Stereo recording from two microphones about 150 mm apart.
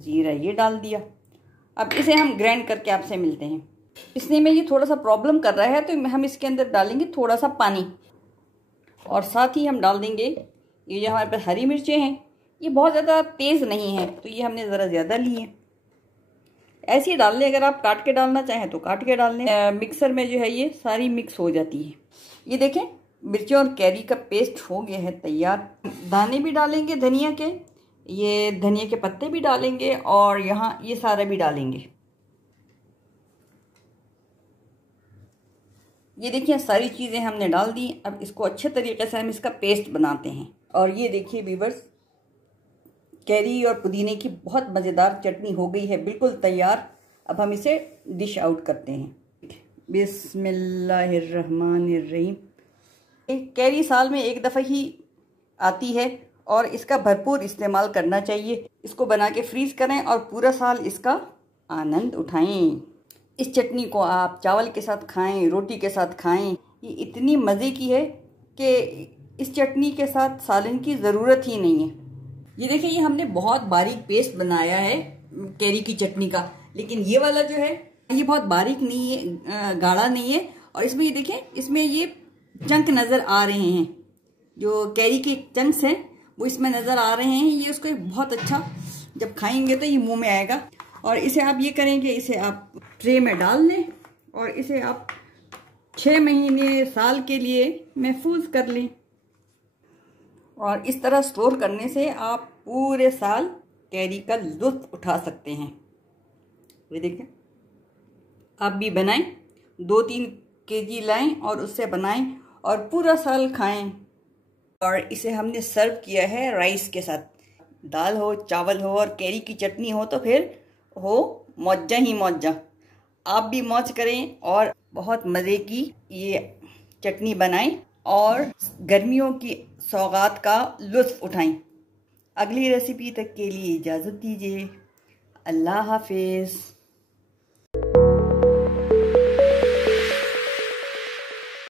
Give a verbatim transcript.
जीरा ये डाल दिया। अब इसे हम ग्राइंड करके आपसे मिलते हैं। इसलिए में ये थोड़ा सा प्रॉब्लम कर रहा है तो हम इसके अंदर डालेंगे थोड़ा सा पानी और साथ ही हम डाल देंगे ये जो हमारे पास हरी मिर्चें हैं, ये बहुत ज़्यादा तेज़ नहीं है तो ये हमने ज़रा ज़्यादा ली है। ऐसे ही डाल लें, अगर आप काट के डालना चाहें तो काट के डाल लें। मिक्सर में जो है ये सारी मिक्स हो जाती है। ये देखें मिर्ची और कैरी का पेस्ट हो गया है तैयार। दाने भी डालेंगे धनिया के, ये धनिया के पत्ते भी डालेंगे और यहाँ ये सारा भी डालेंगे। ये देखिए सारी चीज़ें हमने डाल दी। अब इसको अच्छे तरीके से हम इसका पेस्ट बनाते हैं। और ये देखिए व्यूअर्स, कैरी और पुदीने की बहुत मज़ेदार चटनी हो गई है, बिल्कुल तैयार। अब हम इसे डिश आउट करते हैं। बिस्मिल्लाहिर्रहमानिर्रहीम। कैरी साल में एक दफ़ा ही आती है और इसका भरपूर इस्तेमाल करना चाहिए। इसको बना के फ्रीज़ करें और पूरा साल इसका आनंद उठाएं। इस चटनी को आप चावल के साथ खाएं, रोटी के साथ खाएं। ये इतनी मज़े की है कि इस चटनी के साथ सालन की ज़रूरत ही नहीं है। ये देखिए ये हमने बहुत बारीक पेस्ट बनाया है कैरी की चटनी का, लेकिन ये वाला जो है ये बहुत बारीक नहीं है, गाढ़ा नहीं है। और इसमें ये देखें, इसमें ये चंक नज़र आ रहे हैं, जो कैरी के चंक्स हैं वो इसमें नज़र आ रहे हैं। ये उसको बहुत अच्छा जब खाएंगे तो ये मुंह में आएगा। और इसे आप ये करेंगे, इसे आप ट्रे में डाल लें और इसे आप छः महीने साल के लिए महफूज कर लें। और इस तरह स्टोर करने से आप पूरे साल कैरी का लुत्फ़ उठा सकते हैं। ये देखें, आप भी बनाएं, दो तीन केजी लाएं और उससे बनाएं और पूरा साल खाएं। और इसे हमने सर्व किया है राइस के साथ। दाल हो, चावल हो और कैरी की चटनी हो तो फिर हो मौजा ही मौजा। आप भी मौज करें और बहुत मज़े की ये चटनी बनाएं और गर्मियों की सौगात का लुत्फ़ उठाएं। अगली रेसिपी तक के लिए इजाज़त दीजिए। अल्लाह हाफिज़।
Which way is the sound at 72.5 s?
40° right (ahead or behind).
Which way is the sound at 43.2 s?
45° right (ahead or behind).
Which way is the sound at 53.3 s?
5° left (ahead or behind).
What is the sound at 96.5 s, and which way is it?
A woman's voice, 85° right.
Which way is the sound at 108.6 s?
Centre (ahead or behind).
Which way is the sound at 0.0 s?
10° right (ahead or behind).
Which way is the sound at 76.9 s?
55° right (ahead or behind).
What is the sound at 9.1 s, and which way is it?
A woman's voice, centre (ahead or behind).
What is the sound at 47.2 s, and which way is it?
Speech, 45° right (ahead or behind).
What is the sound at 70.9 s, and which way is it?
A woman's voice, centre (ahead or behind).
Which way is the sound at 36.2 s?
Centre (ahead or behind).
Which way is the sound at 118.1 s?
5° left (ahead or behind).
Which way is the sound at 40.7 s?
35° right (ahead or behind).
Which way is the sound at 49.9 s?
75° right (ahead or behind).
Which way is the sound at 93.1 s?
90° right.